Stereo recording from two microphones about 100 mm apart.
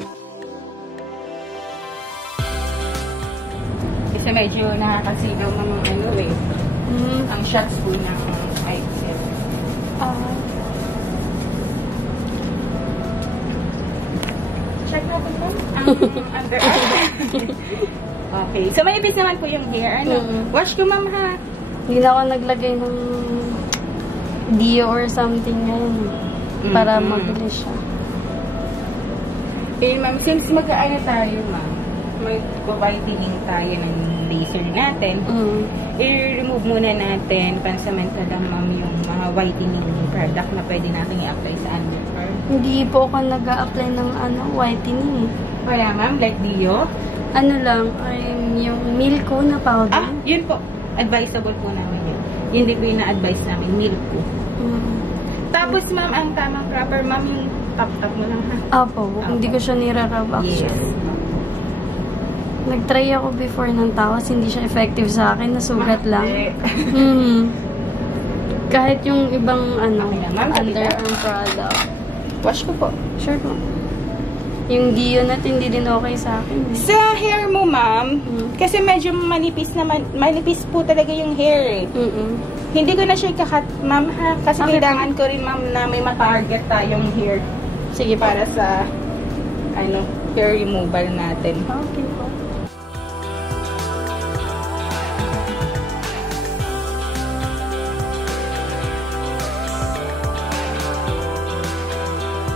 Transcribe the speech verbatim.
Kasi medyo nakakasigaw ng ano eh. Mm. Ang shots po ng item. Uh, check natin po ang under okay. So, may ibig naman po yung hair. Ano? Mm. Wash ko, ma'am, ha? Hindi na ako naglagay ng Dio or something ngayon. Mm-hmm. Para mabilis siya. Eh, ma'am, since mag-ano tayo, ma'am, mag-whitening tayo ng laser natin, mm. i-remove muna natin pansamantala, ma'am, yung mga whitening product na pwede natin i-apply sa underwear. Hindi po ako nag-a-apply ng ano, whitening. Kaya, ma'am, like Dio? Ano lang, um, yung Milko na powder. Ah, yun po. Advisable po namin yun. Yun din po yung na-advise namin, Milko. Mm. Tapos, ma'am, ang tamang rubber, ma'am, yung tap-tap mo lang, ha? Apo, Apo. Hindi ko siya nira-rub actually. Yes. Nag-try ako before ng tawas, hindi siya effective sa akin, nasugat lang. Mm. Kahit yung ibang, ano, okay, underarm product. Wash ko po. Sure po. Yung Dio natin, hindi din okay sa akin. Sa hair mo, ma'am, mm. kasi medyo manipis naman, manipis po talaga yung hair eh. Mm-mm. Hindi ko na siya kakat, ma'am, ha? Kasi okay, kailangan ko rin, ma'am, na may ma-target tayong hair. Sige, para sa, ano, hair removal natin. Okay po.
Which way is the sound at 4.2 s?
20° right (ahead or behind).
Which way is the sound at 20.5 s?
20° right (ahead or behind).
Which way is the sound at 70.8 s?
20° left (ahead or behind).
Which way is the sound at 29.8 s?
20° right (ahead or behind).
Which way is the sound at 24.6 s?
15° left (ahead or behind).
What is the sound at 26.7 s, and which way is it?
A woman's voice, 20° left (ahead or behind).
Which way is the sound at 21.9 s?
15° left (ahead or behind).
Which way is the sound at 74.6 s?
10° left (ahead or behind).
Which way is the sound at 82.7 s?
15° left (ahead or behind).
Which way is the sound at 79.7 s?
15° left (ahead or behind).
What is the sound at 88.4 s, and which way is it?
A woman's voice, 15° left (ahead or behind).